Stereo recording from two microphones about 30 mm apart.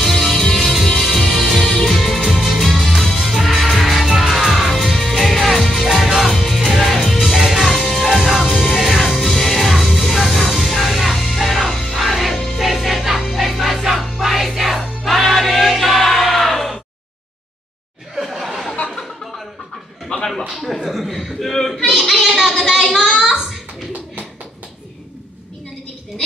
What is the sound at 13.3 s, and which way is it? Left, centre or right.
Music, centre.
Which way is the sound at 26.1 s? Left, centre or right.
Centre.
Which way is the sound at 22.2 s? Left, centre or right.
Centre.